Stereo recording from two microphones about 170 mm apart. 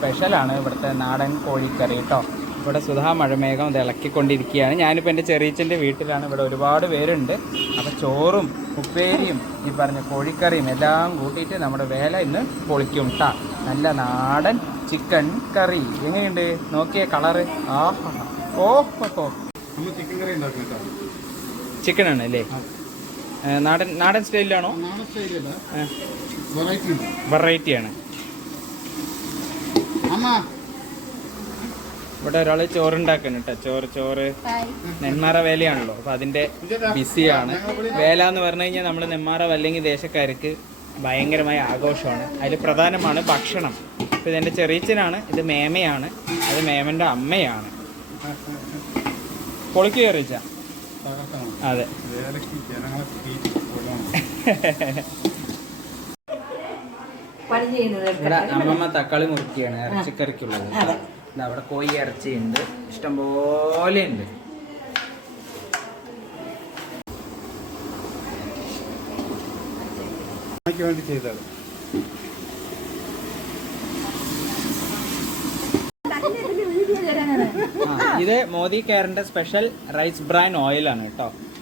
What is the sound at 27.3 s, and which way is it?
Speech, 50° right (ahead or behind).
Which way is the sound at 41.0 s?
50° right (ahead or behind).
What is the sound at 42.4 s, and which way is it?
Speech, 60° right (ahead or behind).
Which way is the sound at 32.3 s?
50° right (ahead or behind).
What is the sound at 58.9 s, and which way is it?
Speech, 35° right (ahead or behind).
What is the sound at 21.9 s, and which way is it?
Speech, 50° right (ahead or behind).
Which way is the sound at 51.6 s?
40° right (ahead or behind).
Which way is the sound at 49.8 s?
35° right (ahead or behind).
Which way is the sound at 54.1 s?
40° right (ahead or behind).